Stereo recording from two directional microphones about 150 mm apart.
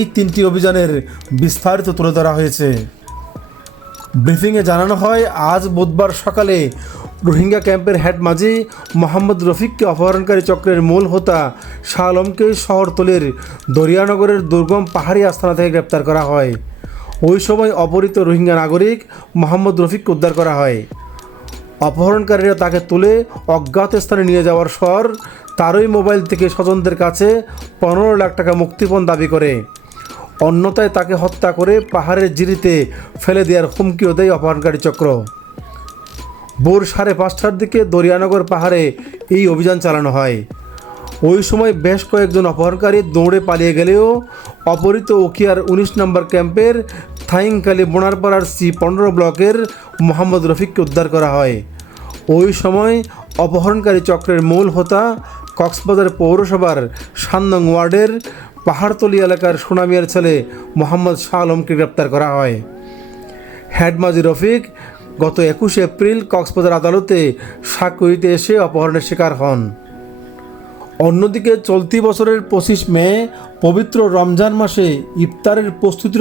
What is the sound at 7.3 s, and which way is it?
Speech, 25° left (ahead or behind).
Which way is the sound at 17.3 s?
20° left (ahead or behind).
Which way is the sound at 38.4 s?
Centre (ahead or behind).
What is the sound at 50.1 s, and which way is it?
Speech, 20° left (ahead or behind).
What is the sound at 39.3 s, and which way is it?
A man's voice, 20° left (ahead or behind).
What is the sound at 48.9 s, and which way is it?
A man's voice, 20° left (ahead or behind).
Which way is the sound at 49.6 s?
Centre (ahead or behind).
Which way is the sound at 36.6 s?
20° left (ahead or behind).